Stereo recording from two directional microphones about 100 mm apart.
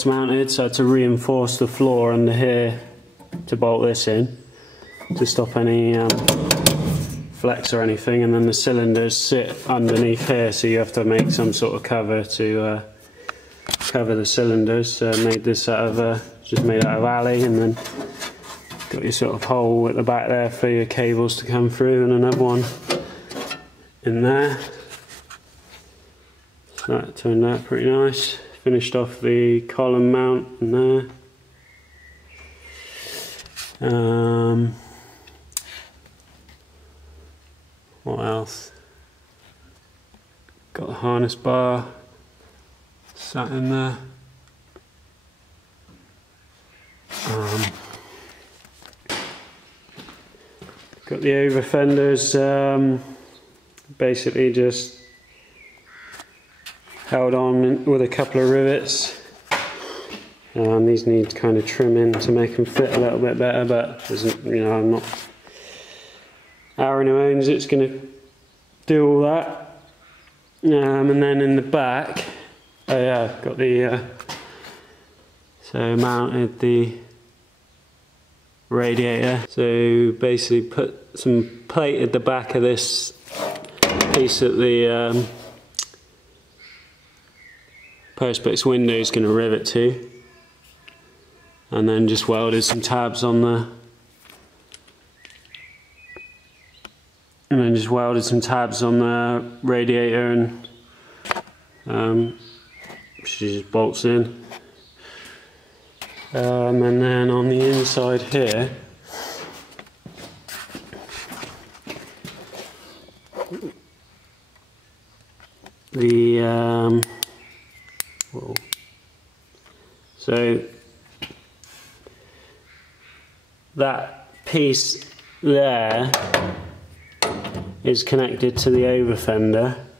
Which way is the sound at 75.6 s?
5° left (ahead or behind).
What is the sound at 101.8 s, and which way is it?
Speech, 5° left (ahead or behind).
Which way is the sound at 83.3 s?
45° left (ahead or behind).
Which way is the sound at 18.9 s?
35° left (ahead or behind).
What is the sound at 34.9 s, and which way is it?
Clicking, 15° left (ahead or behind).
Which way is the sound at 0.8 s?
30° left (ahead or behind).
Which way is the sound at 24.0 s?
25° left (ahead or behind).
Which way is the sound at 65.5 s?
15° right (ahead or behind).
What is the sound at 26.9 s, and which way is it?
Speech, 20° left (ahead or behind).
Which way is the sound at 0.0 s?
45° left (ahead or behind).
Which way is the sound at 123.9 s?
20° left (ahead or behind).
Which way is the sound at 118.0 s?
45° left (ahead or behind).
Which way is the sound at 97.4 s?
5° left (ahead or behind).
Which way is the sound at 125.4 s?
15° left (ahead or behind).